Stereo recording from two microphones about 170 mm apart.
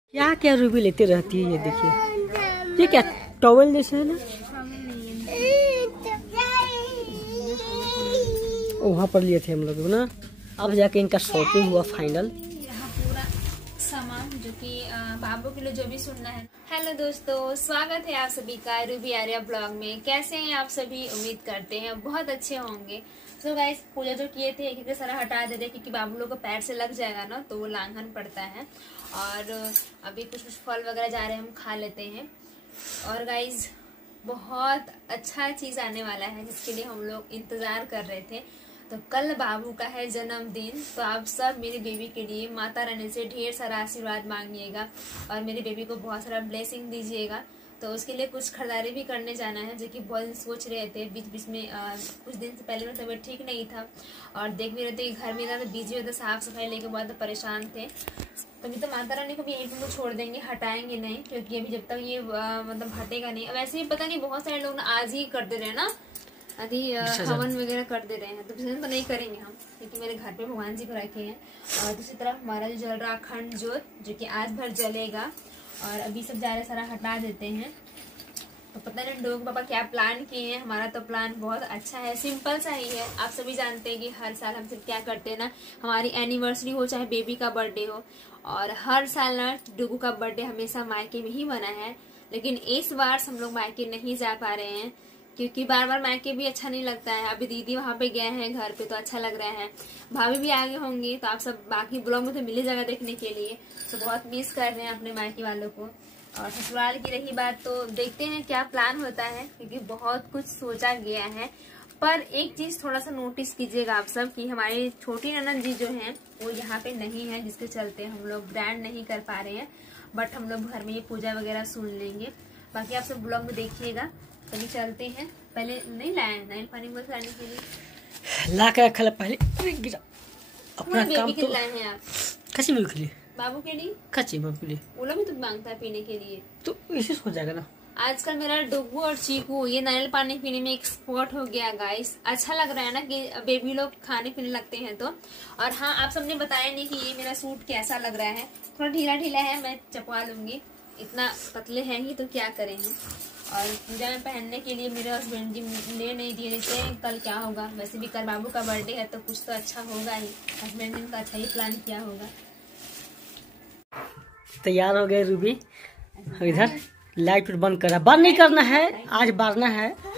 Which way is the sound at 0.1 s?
Centre (ahead or behind).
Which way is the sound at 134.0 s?
Centre (ahead or behind).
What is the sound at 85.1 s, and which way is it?
A woman's voice, 5° left (ahead or behind).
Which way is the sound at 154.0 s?
5° left (ahead or behind).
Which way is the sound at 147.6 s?
10° left (ahead or behind).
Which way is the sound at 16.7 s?
Centre (ahead or behind).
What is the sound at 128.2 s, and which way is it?
A woman's voice, centre (ahead or behind).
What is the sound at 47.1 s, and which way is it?
A woman's voice, centre (ahead or behind).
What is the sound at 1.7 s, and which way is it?
Baby cry, 30° right (ahead or behind).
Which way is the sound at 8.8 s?
15° left (ahead or behind).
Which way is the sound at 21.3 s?
Centre (ahead or behind).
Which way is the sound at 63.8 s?
Centre (ahead or behind).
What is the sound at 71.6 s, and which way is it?
A woman's voice, 10° left (ahead or behind).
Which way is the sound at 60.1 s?
10° right (ahead or behind).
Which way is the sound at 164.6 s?
Centre (ahead or behind).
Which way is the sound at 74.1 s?
5° right (ahead or behind).